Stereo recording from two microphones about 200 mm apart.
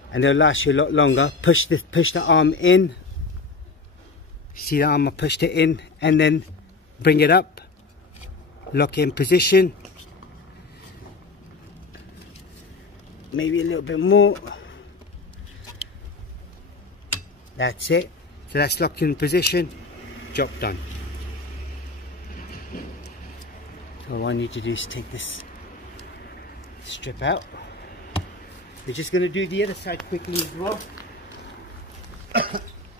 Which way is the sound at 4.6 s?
50° left (ahead or behind).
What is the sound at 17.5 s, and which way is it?
Speech, 70° left (ahead or behind).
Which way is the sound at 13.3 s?
75° left (ahead or behind).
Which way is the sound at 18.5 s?
55° left (ahead or behind).